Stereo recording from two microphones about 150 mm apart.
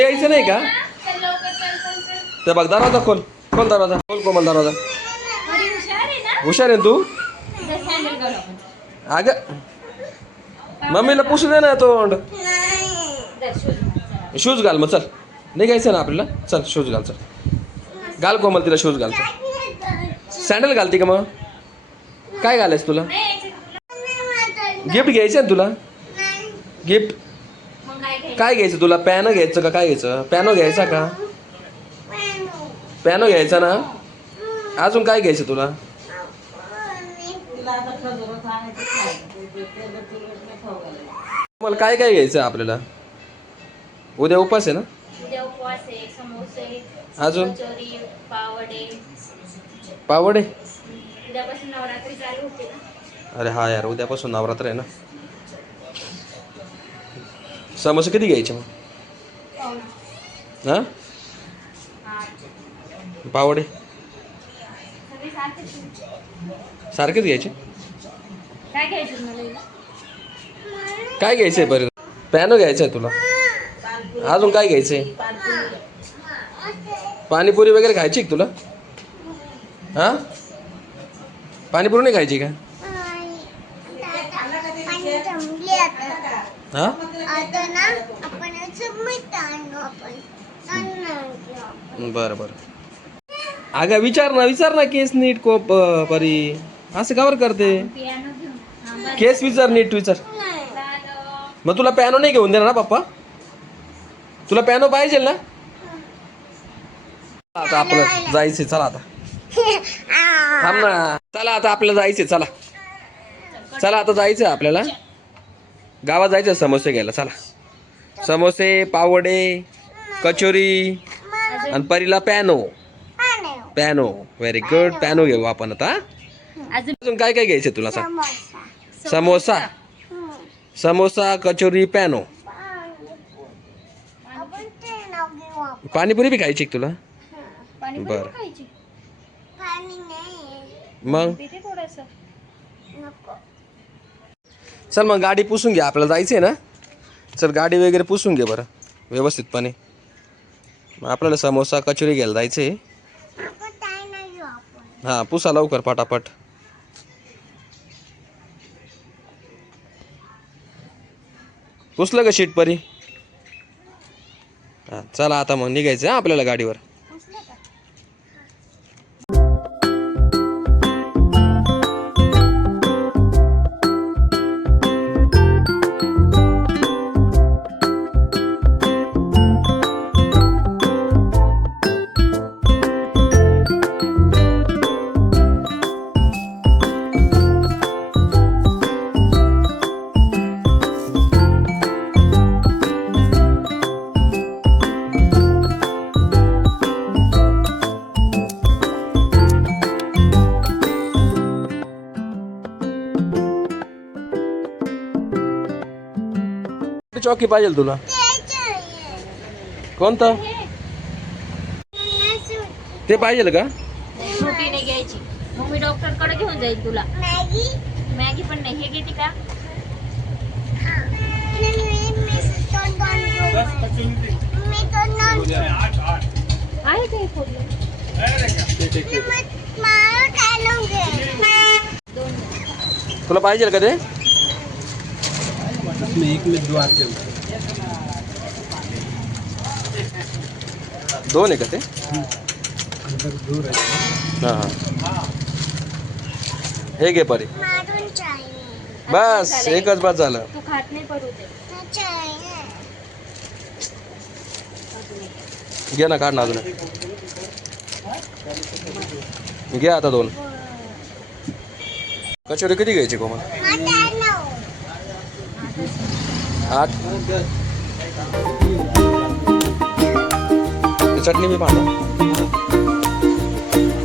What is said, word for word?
यायचं नाही का? तर बघ दरवाजा खोल, खोल दरवाजा, खोल कोमल दरवाजा. हुशार आहे तू. अगं मम्मीला पुसू दे ना तोंड. शूज घाल मग चल. निघायचं ना आपल्याला. चल शूज घाल. चल घाल कोमल तिला शूज घाल. चल सँडल घालते का मग? काय घालायचं तुला? गिफ्ट घ्यायचं ना तुला? गिफ्ट काय घ्यायचं तुला? पॅनो घ्यायचं का? काय घ्यायचं? पॅनो घ्यायचा का? पॅनो घ्यायचा ना. अजून काय घ्यायचं तुला? मला काय काय घ्यायचं आपल्याला? उद्या उपास आहे ना. अजून पावडे. अरे हा यार उद्यापासून नवरात्र आहे ना. समोसे किती घ्यायचे मग? हां पावडे सारखेच घ्यायचे. काय घ्यायचंय बरं? पॅनो घ्यायचं आहे तुला. अजून काय घ्यायचंय? पाणीपुरी वगैरे खायची का तुला? हां पाणीपुरी नाही खायची का? हां बरं बरं. अगं विचार ना विचार ना केस नीट को परी असं कावर करते? केस विचार नीट विचार. मग तुला पॅनो नाही घेऊन देणार ना पप्पा? तुला पॅनो पाहिजे ना? आता आपलं जायचंय. चला आता थांब ना. चला आता आपल्याला जायचंय. चला चला आता जायचंय आपल्याला गावात जायचं समोसे घ्यायला. चला समोसे पावडे कचोरी आणि परीला पॅनो. पॅनो व्हेरी गुड. पॅनो घेऊ आपण आता. अजून काय काय घ्यायचं तुला सांग? समोसा समोसा कचोरी पॅनो. पाणीपुरी बी खायची तुला? बर मग चल मग गाडी पुसून घ्या. आपल्याला जायचंय ना. चल गाडी वगैरे पुसून घे बरं व्यवस्थितपणे. मग आपल्याला समोसा कचोरी घ्यायला जायचंय. हां पुसा लवकर पटापट. पुसलं का शीट परी? हां चला आता मग निघायचं आपल्याला गाडीवर. चौकी पाहिजे तुला? कोणतं ते पाहिजे का? छोटी नाही घ्यायची. मम्मी डॉक्टर कडे घेऊन जाईल तुला. मॅगी मॅगी पण नाही. हे घेते का? आहे ते फोडलं. तुला पाहिजे का ते? इसमें एक में दो आते हैं. दोन आहे का ते? अंदर दो रहते. हां हां हे घे परी. बस एकच बात झालं. तू खात नाही पडू ते. घे ना काढ ना अजून. घे आता दोन. कचोरी किती घ्यायची कोमल? आठ. चटनी भी पाठव.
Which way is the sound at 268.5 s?
Centre (ahead or behind).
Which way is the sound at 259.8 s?
5° right (ahead or behind).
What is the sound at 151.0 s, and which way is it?
Speech, 5° right (ahead or behind).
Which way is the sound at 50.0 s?
10° right (ahead or behind).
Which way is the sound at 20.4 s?
Centre (ahead or behind).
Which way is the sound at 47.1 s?
5° right (ahead or behind).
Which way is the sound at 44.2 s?
5° right (ahead or behind).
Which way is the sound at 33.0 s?
5° right (ahead or behind).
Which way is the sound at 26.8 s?
10° right (ahead or behind).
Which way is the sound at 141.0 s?
Centre (ahead or behind).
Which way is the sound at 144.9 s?
5° right (ahead or behind).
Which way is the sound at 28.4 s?
Centre (ahead or behind).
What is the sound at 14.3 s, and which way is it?
A man's voice, 5° right (ahead or behind).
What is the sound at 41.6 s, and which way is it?
A man's voice, 10° right (ahead or behind).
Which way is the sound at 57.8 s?
Centre (ahead or behind).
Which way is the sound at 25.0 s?
5° right (ahead or behind).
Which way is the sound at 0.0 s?
5° right (ahead or behind).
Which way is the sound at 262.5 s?
5° right (ahead or behind).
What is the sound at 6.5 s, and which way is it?
Speech, 10° right (ahead or behind).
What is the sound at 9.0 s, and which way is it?
A man's voice, 5° right (ahead or behind).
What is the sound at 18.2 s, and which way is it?
A man's voice, 5° right (ahead or behind).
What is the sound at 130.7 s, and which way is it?
A man's voice, centre (ahead or behind).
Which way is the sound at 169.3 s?
Centre (ahead or behind).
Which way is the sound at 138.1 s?
Centre (ahead or behind).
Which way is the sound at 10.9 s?
5° right (ahead or behind).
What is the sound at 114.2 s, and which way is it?
A man's voice, 5° right (ahead or behind).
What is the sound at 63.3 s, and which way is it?
A man's voice, 5° right (ahead or behind).